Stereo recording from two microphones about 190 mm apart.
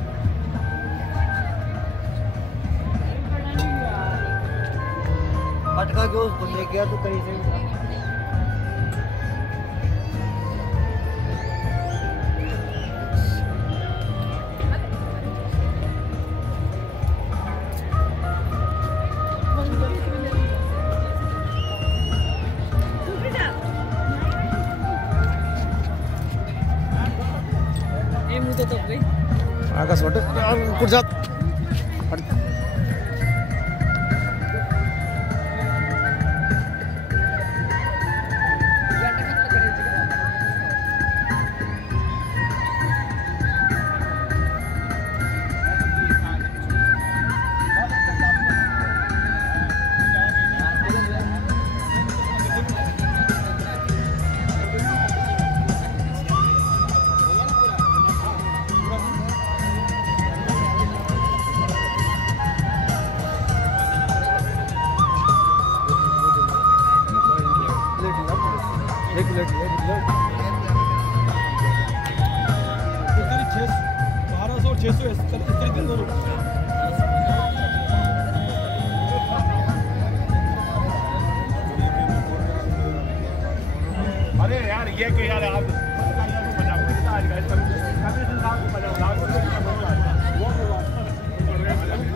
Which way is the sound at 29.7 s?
15° left (ahead or behind).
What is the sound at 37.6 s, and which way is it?
Music, 60° right (ahead or behind).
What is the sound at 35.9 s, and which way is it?
Music, 55° right (ahead or behind).